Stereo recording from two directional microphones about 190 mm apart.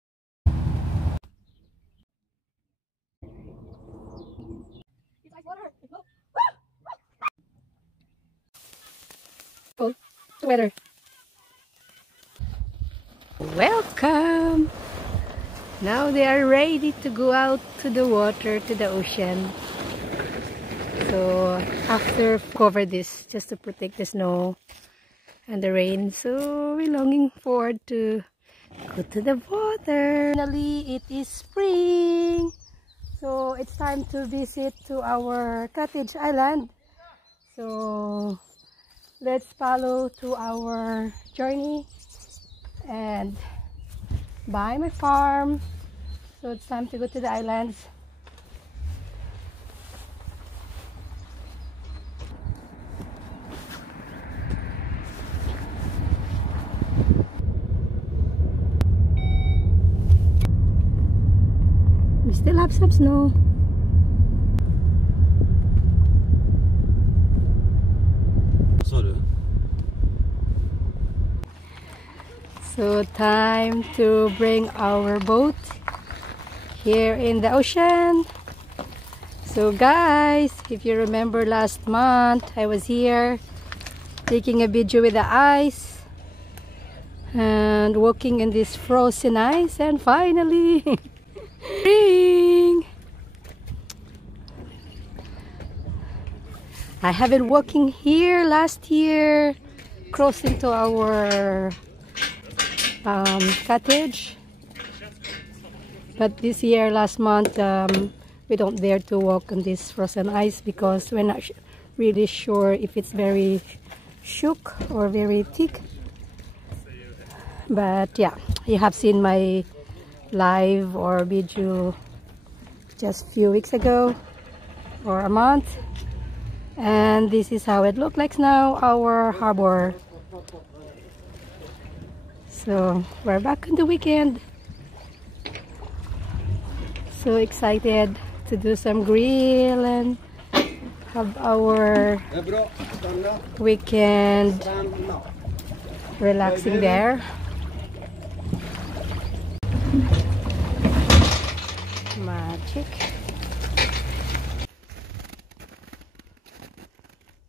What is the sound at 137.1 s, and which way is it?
Speech, 10° left (ahead or behind).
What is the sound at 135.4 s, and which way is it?
Boat, 55° right (ahead or behind).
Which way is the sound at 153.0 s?
45° left (ahead or behind).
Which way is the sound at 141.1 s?
10° left (ahead or behind).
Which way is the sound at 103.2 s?
50° left (ahead or behind).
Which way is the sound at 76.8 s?
5° left (ahead or behind).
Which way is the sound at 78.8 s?
30° left (ahead or behind).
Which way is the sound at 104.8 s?
55° left (ahead or behind).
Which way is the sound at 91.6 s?
Centre (ahead or behind).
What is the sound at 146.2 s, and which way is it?
Speech, 5° left (ahead or behind).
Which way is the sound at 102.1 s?
50° left (ahead or behind).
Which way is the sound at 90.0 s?
5° right (ahead or behind).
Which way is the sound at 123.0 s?
15° right (ahead or behind).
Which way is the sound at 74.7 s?
5° left (ahead or behind).